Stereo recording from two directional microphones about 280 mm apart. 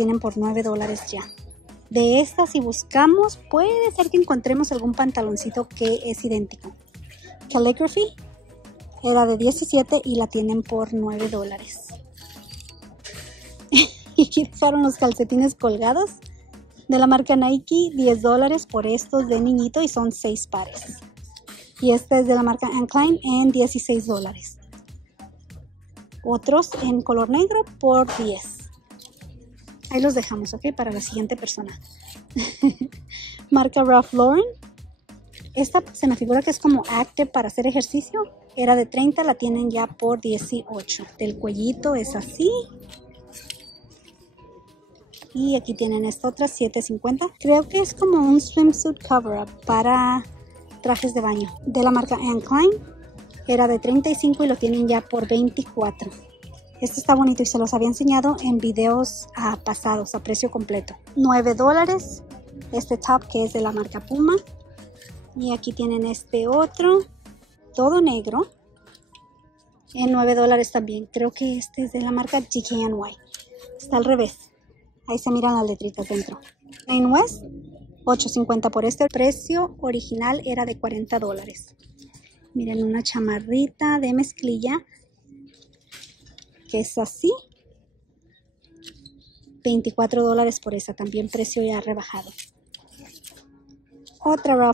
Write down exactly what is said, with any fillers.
Tienen por nueve dólares ya. De estas, si buscamos, puede ser que encontremos algún pantaloncito que es idéntico. Calligraphy era de diecisiete y la tienen por nueve dólares. Y aquí dejaron los calcetines colgados de la marca Nike, diez dólares por estos de niñito y son seis pares. Y este es de la marca Anne Klein en dieciséis dólares. Otros en color negro por diez. Ahí los dejamos, ok, para la siguiente persona. Marca Ralph Lauren. Esta se me figura que es como active para hacer ejercicio. Era de treinta, la tienen ya por dieciocho. Del cuellito es así. Y aquí tienen esta otra, siete cincuenta. Creo que es como un swimsuit cover-up para trajes de baño. De la marca Anne Klein. Era de treinta y cinco y lo tienen ya por veinticuatro. Este está bonito y se los había enseñado en videos uh, pasados a precio completo. nueve dólares. Este top que es de la marca Puma. Y aquí tienen este otro. Todo negro. En nueve dólares también. Creo que este es de la marca G K N Y. Está al revés. Ahí se miran las letritas dentro. Kanye West. ocho cincuenta por este. El precio original era de cuarenta dólares. Miren, una chamarrita de mezclilla. Que es así. veinticuatro dólares por esa. También precio ya rebajado. Otra Ralph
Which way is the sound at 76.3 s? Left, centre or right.
Centre.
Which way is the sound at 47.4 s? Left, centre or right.
Centre.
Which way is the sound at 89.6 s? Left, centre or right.
Centre.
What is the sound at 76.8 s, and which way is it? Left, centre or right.
A woman's voice, centre.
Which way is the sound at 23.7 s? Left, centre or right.
Centre.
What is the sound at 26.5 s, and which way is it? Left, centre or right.
Speech, centre.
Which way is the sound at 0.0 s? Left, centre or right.
Centre.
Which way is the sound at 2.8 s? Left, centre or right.
Centre.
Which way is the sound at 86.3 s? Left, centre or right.
Centre.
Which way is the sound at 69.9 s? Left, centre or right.
Centre.